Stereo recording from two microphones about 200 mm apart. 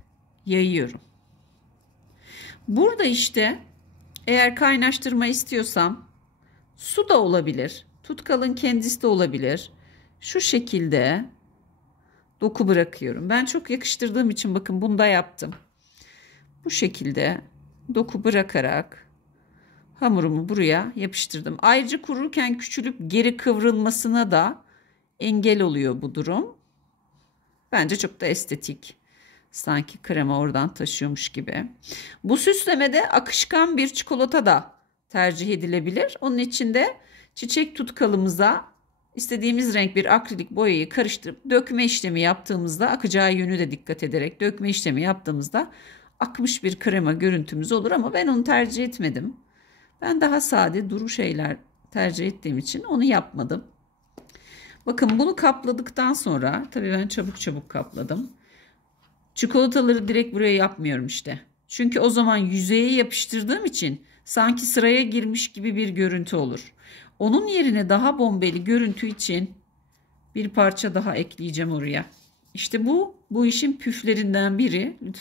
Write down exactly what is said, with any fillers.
yayıyorum. Burada işte eğer kaynaştırma istiyorsam su da olabilir. Tutkalın kendisi de olabilir. Şu şekilde doku bırakıyorum. Ben çok yakıştırdığım için bakın bunu da yaptım. Bu şekilde doku bırakarak hamurumu buraya yapıştırdım. Ayrıca kururken küçülüp geri kıvrılmasına da engel oluyor bu durum. Bence çok da estetik. Sanki krema oradan taşıyormuş gibi. Bu süslemede akışkan bir çikolata da tercih edilebilir. Onun için de çiçek tutkalımıza istediğimiz renk bir akrilik boyayı karıştırıp dökme işlemi yaptığımızda, akacağı yönü de dikkat ederek dökme işlemi yaptığımızda akmış bir krema görüntümüz olur ama ben onu tercih etmedim. Ben daha sade duru şeyler tercih ettiğim için onu yapmadım. Bakın bunu kapladıktan sonra, tabii ben çabuk çabuk kapladım. Çikolataları direkt buraya yapmıyorum işte. Çünkü o zaman yüzeye yapıştırdığım için sanki sıraya girmiş gibi bir görüntü olur. Onun yerine daha bombeli görüntü için bir parça daha ekleyeceğim oraya. İşte bu, bu işin püflerinden biri. Lütfen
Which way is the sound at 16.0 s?
60° left (ahead or behind).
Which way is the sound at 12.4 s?
60° left (ahead or behind).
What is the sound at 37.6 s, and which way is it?
Speech, 60° left (ahead or behind).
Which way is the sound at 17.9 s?
60° left (ahead or behind).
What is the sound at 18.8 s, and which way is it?
Speech, 60° left (ahead or behind).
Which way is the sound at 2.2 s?
65° left (ahead or behind).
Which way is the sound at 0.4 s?
65° left (ahead or behind).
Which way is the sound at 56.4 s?
65° left (ahead or behind).